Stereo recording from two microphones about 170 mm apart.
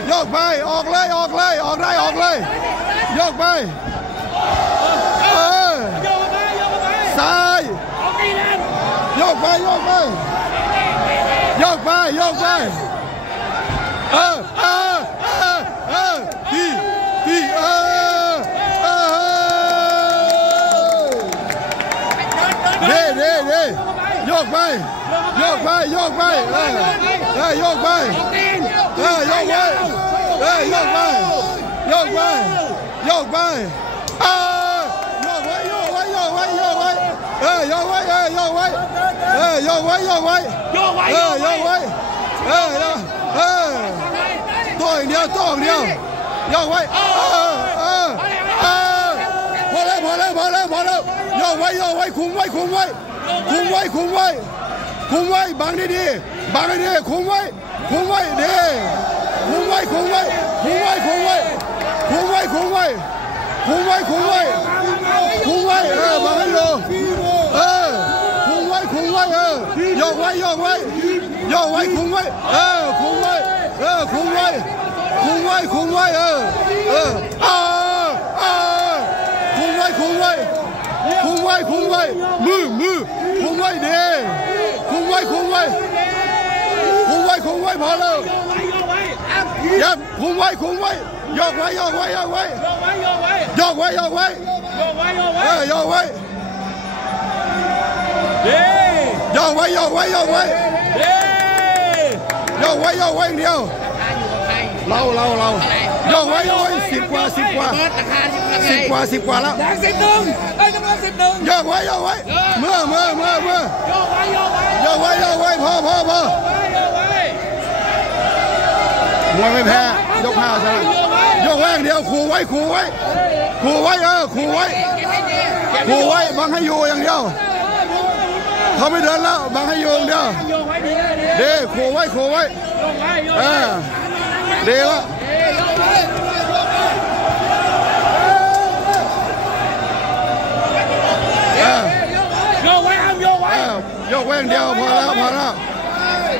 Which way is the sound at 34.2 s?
5° right (ahead or behind).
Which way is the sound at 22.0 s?
90° right.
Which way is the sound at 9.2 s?
10° left (ahead or behind).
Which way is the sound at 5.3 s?
10° right (ahead or behind).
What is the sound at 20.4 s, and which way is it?
Music, 90° right.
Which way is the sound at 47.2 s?
Centre (ahead or behind).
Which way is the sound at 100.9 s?
90° right.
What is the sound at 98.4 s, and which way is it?
Music, 90° right.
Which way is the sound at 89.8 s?
5° right (ahead or behind).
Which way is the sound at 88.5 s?
90° right.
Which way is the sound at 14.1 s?
5° right (ahead or behind).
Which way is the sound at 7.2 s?
5° right (ahead or behind).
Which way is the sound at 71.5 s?
Centre (ahead or behind).